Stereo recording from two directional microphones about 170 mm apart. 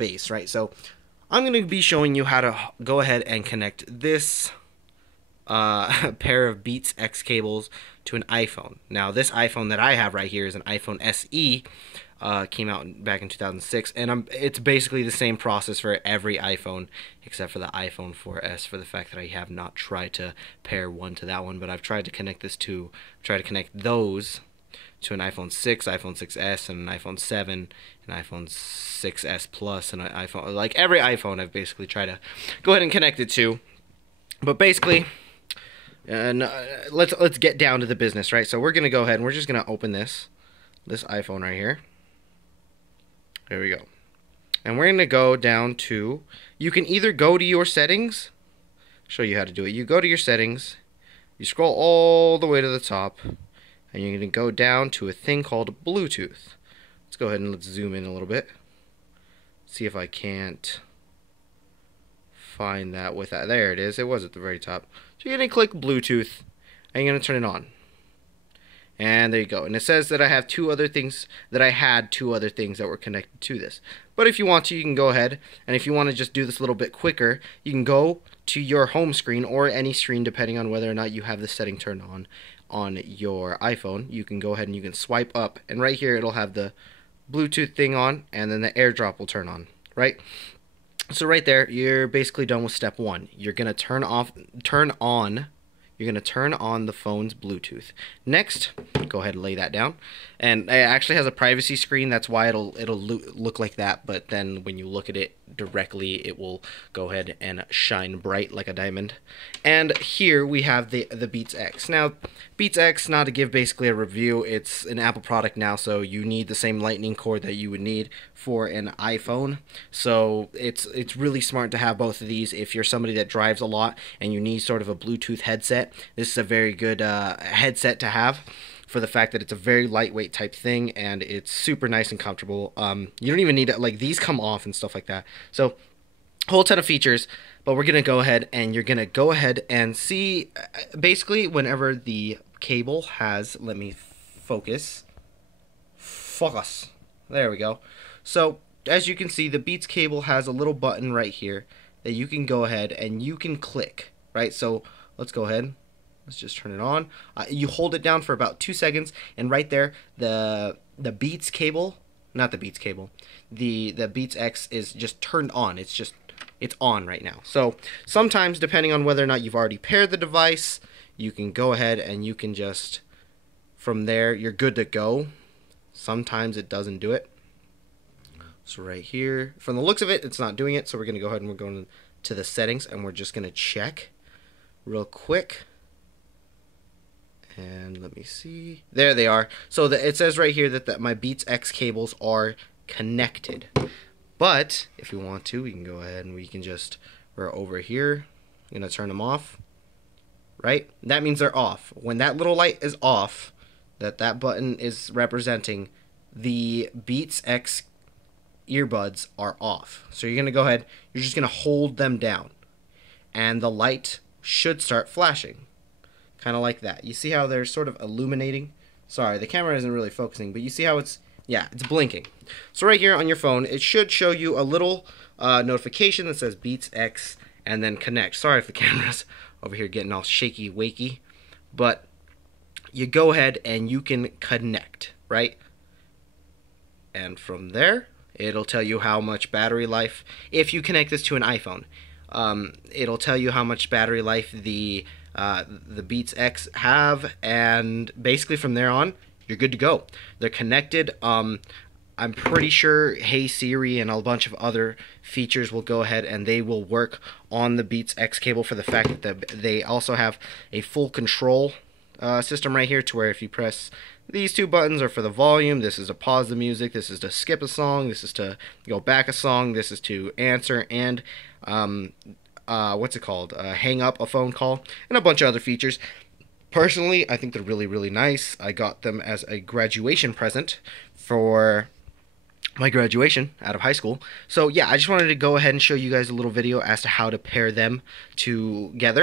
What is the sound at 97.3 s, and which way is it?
Speech, 10° right (ahead or behind).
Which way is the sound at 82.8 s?
15° right (ahead or behind).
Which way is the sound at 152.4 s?
40° right (ahead or behind).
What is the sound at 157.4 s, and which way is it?
Speech, 20° right (ahead or behind).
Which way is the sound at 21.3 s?
10° right (ahead or behind).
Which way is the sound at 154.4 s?
40° right (ahead or behind).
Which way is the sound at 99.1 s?
15° right (ahead or behind).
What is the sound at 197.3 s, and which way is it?
Speech, 30° right (ahead or behind).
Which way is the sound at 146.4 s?
15° right (ahead or behind).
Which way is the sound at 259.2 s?
10° right (ahead or behind).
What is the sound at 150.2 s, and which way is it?
Speech, 40° right (ahead or behind).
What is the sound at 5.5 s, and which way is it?
Speech, 15° right (ahead or behind).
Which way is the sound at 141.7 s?
25° right (ahead or behind).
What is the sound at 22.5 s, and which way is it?
Speech, 10° right (ahead or behind).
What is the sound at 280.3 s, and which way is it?
Speech, 25° right (ahead or behind).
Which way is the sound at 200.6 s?
20° right (ahead or behind).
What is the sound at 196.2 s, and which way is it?
Speech, 5° right (ahead or behind).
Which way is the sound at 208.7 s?
20° right (ahead or behind).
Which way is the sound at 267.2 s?
15° right (ahead or behind).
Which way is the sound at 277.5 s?
20° right (ahead or behind).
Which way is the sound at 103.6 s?
25° right (ahead or behind).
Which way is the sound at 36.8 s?
25° right (ahead or behind).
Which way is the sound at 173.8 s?
20° right (ahead or behind).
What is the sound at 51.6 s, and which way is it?
Speech, 5° right (ahead or behind).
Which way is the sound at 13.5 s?
30° right (ahead or behind).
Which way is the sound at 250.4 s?
15° right (ahead or behind).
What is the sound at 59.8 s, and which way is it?
Speech, 15° right (ahead or behind).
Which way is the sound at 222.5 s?
20° right (ahead or behind).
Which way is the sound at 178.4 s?
20° right (ahead or behind).